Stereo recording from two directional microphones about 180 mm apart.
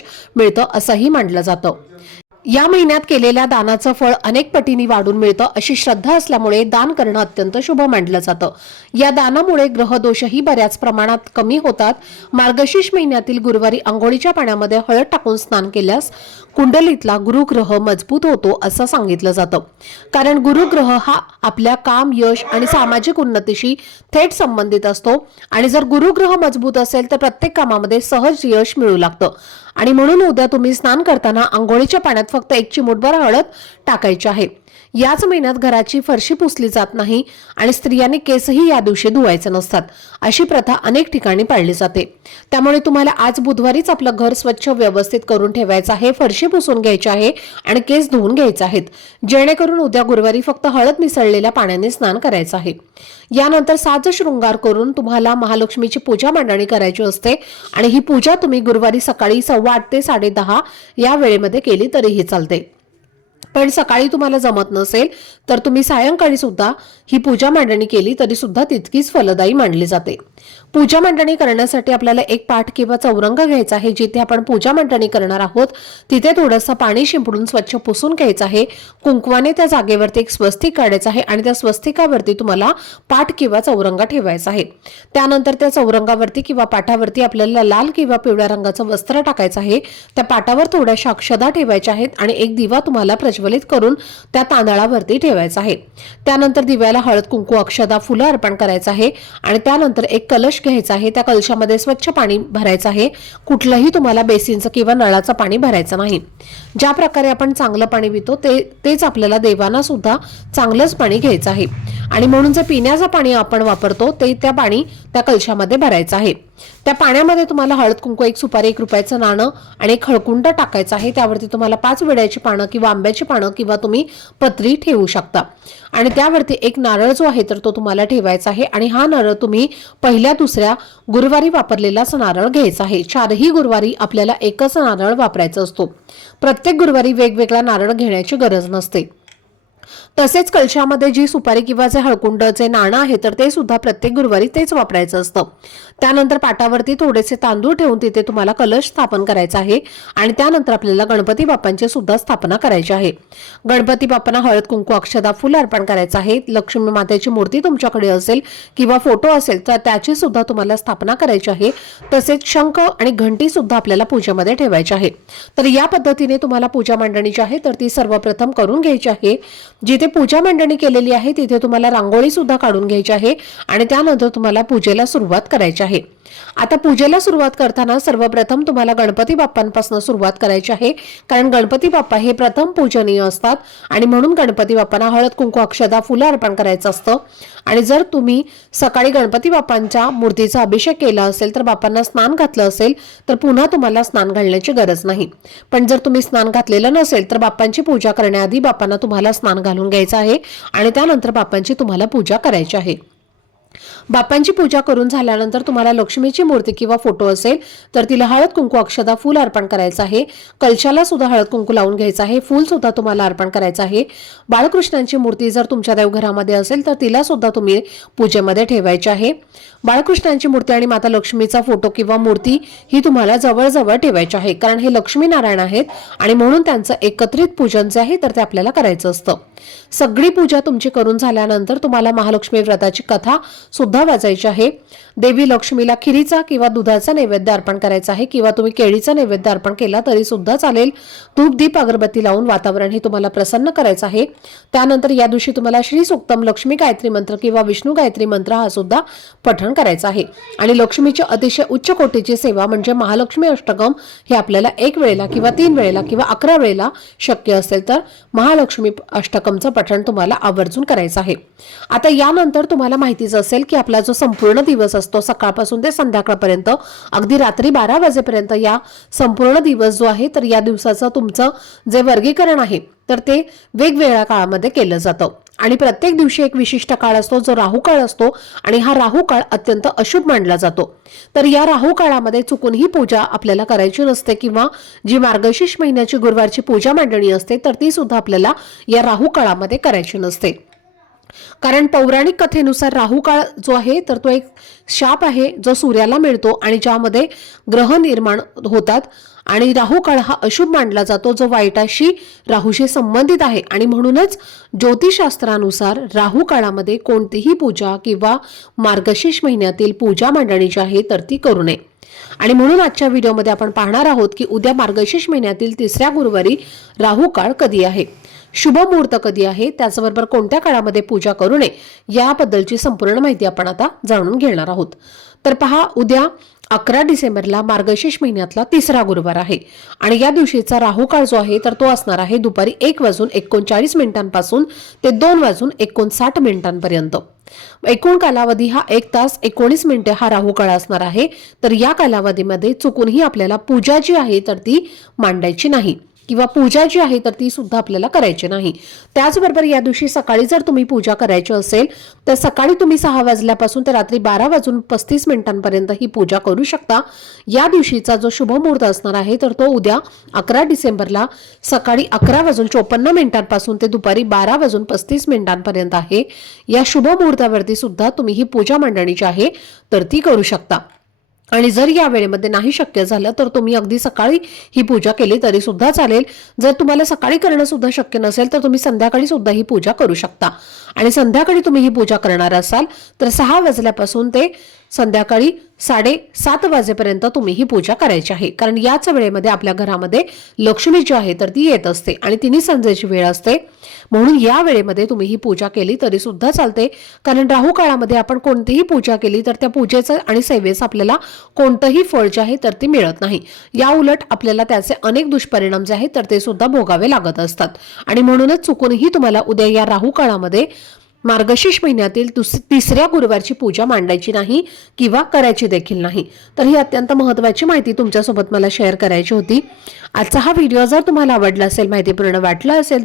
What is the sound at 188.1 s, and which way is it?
A woman's voice, 40° left (ahead or behind).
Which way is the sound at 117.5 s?
35° left (ahead or behind).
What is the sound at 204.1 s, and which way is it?
A woman's voice, 45° left (ahead or behind).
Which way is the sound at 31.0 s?
30° left (ahead or behind).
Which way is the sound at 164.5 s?
40° left (ahead or behind).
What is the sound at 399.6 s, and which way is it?
Speech, 45° left (ahead or behind).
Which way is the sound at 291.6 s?
40° left (ahead or behind).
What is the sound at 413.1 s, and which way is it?
A woman's voice, 35° left (ahead or behind).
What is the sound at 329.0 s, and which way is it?
Speech, 40° left (ahead or behind).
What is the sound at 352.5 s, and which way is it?
A woman's voice, 35° left (ahead or behind).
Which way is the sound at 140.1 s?
35° left (ahead or behind).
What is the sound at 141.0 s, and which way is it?
Speech, 45° left (ahead or behind).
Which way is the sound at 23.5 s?
40° left (ahead or behind).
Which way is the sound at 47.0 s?
40° left (ahead or behind).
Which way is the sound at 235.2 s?
40° left (ahead or behind).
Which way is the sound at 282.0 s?
40° left (ahead or behind).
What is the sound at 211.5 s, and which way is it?
Speech, 35° left (ahead or behind).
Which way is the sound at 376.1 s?
45° left (ahead or behind).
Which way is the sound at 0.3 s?
45° left (ahead or behind).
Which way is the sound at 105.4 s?
35° left (ahead or behind).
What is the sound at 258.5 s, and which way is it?
A woman's voice, 35° left (ahead or behind).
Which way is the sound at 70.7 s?
35° left (ahead or behind).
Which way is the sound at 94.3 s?
40° left (ahead or behind).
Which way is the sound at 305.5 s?
45° left (ahead or behind).